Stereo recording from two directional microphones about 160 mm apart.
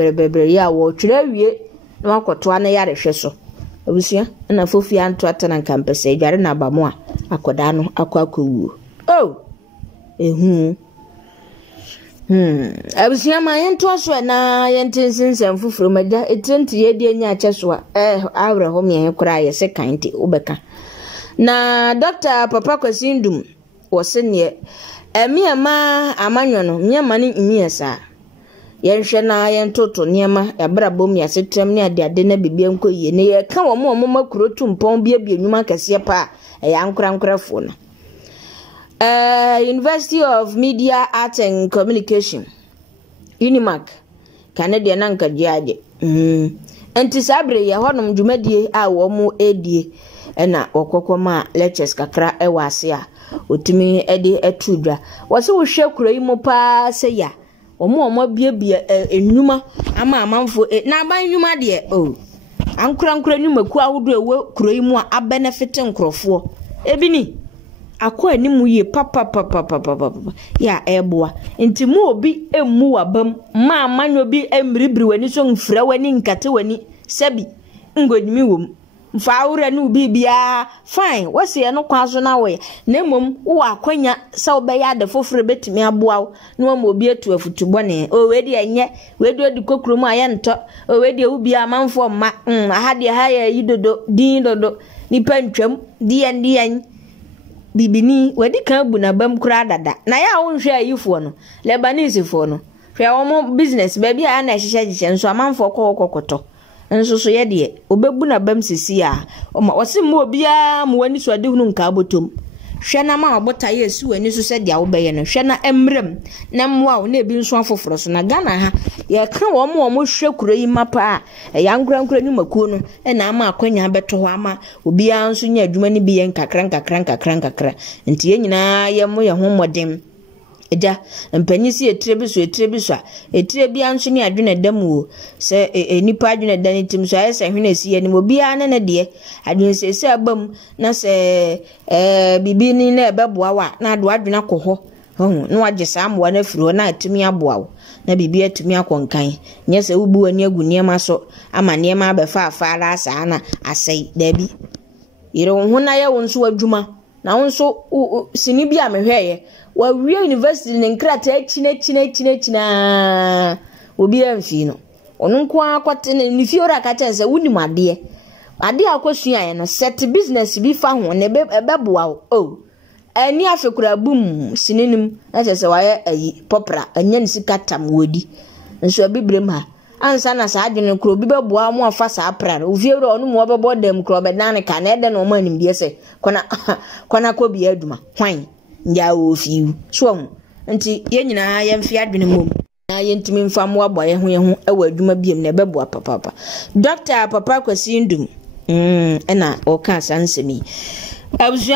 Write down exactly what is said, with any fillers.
bebre ya wo twere wie na wakoto ana yare hwe so abusua na fofi anto atana nkampese dware na abamo a akoda no akwa akwu oh ehu hmm abusua ma yento so na yentinsinsem fufuru maja etrenti ye die nya acheso eh awre ho me kura ye se kante obeka na Doctor Papa Kwasindum wosene emiama amanyo no miama ni imiesa yenhwe na yentoto niema yabrabo mi asetrem ne ade ade na bibia nkoyie ne ye ka wo mo mo makurotu mpon bia bia nyuma kase pa e yankura nkurafo na uh University of Media Art and Communication Unimac Canada na nkajiaje mm enti sabre ye honom dwumadie a wo mo edie ena okokoma lectures kakra e wase a otumi ede etudwa wose wo hwe kuro yi mo pa se ya omo omo biebie enuma ama amanfo na aban nyuma de o ankura nkura nyuma ku ahodo ewo kuro yi mu a abenefit nkrofo ebini akwa animu ye papa papa papa ya eboa enti mu obi emu wabam ma amanyo bi emribri wani so mfra wani nkate wani sebi ngodimi wom mfaawura no bibia fine wase no kwaso na we na mom wo akwanya sa obeya ade foforo betimi aboa no mo obi etu afutubone o we de enye we de odi kokromu aye nto o we de ubi amanfo ma mm ahade ha ya yidodo din dodo ni pantwam dian dian bibini we di kan bu na bam kura dada na ya wo nhwe ayifo no Lebanese fo no hwe wo mo business ba bia na hyehyɛ hyehyɛ nso amanfo kokokoto nso so ye de obebu na bam sisi a o wose mo bia mo wani so ade hunu nka abotom hwe na ma obota ye su wani so se dia wo beye no hwe na emrem na mmoa wo na ebi nso afoforo so na Ghana ha ye ka wo mo mo hwe kuro yi mapa e ya nkura nkura nyuma kuo no e na ama akwanya beto ho ama obi a nso nya adwuma ni bi ye nkakran kakran kakran kakra nti ye nyina ye mo ye ho modem eja mpanyisi etire so etire bi so etire bi anso ni adwene damu se enipa adwene dan tim so ayese hwene si ani obi a ne ne de adwene sese abam na se eh bibi ni na ebeboa wa na ado adwene akọ ho no wagye samwa na firo na atimi aboa na bibi atimi akonkan nye se ubu ani agu niema so ama niema abefa afara asa na asai dabi ire wo na ye wonso adwuma na wonso sini bi amehweye wa wie university ne nkrata chine chine chine china obi amfi no onu nko akwate ne fiora ka chense wunim ade ade akosua ye no set business bi fa ho ne beboa o ani afekura bum sininim na chense waye ayi popra anya ne sikatam wodi nso bibrem ha ansa na sa adwene kro bi beboa mo afa sa apra o fiora onu mo bebo dem kro be dan ka na ede no ma nim de se kona kona ko bi aduma hwan ya ofiu so nti ye nyina ye mfi adwene mom na ye ntimi mfa mo abo ye ho ye ho e wa adwuma biem na beboa papa papa Doctor Papa Kwasindum mm ena o ka sansemi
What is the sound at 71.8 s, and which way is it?
Speech, 30° left (ahead or behind).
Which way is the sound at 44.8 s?
30° left (ahead or behind).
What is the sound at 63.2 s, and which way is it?
A man's voice, 35° left (ahead or behind).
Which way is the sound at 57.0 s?
40° left (ahead or behind).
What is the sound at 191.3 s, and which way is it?
Speech, 70° left (ahead or behind).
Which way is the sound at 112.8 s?
60° left (ahead or behind).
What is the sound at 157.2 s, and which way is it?
Speech, 25° left (ahead or behind).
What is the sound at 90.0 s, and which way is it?
Speech, 35° left (ahead or behind).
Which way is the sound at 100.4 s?
30° left (ahead or behind).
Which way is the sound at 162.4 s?
30° left (ahead or behind).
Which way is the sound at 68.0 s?
40° left (ahead or behind).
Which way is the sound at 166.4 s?
20° left (ahead or behind).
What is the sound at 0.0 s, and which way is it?
Speech, 30° left (ahead or behind).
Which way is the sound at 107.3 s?
45° left (ahead or behind).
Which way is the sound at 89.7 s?
25° left (ahead or behind).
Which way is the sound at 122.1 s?
Centre (ahead or behind).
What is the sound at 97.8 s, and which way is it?
A woman's voice, 50° left (ahead or behind).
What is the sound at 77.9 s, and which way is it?
Speech, 35° left (ahead or behind).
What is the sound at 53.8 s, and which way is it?
Speech, 30° left (ahead or behind).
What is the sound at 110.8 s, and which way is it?
A woman's voice, 40° left (ahead or behind).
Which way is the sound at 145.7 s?
40° left (ahead or behind).